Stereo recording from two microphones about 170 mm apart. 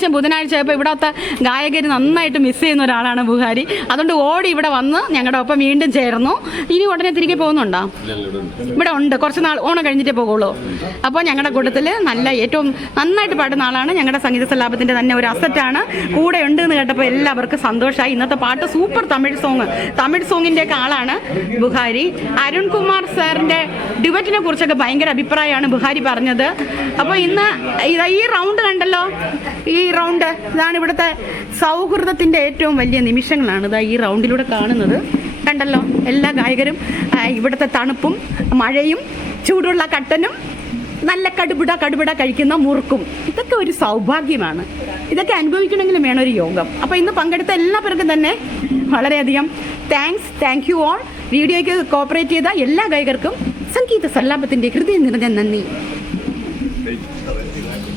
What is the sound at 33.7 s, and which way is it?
A woman's voice, centre (ahead or behind).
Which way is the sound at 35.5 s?
10° right (ahead or behind).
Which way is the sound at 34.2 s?
20° right (ahead or behind).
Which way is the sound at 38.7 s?
10° right (ahead or behind).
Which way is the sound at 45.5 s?
30° right (ahead or behind).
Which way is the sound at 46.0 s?
10° right (ahead or behind).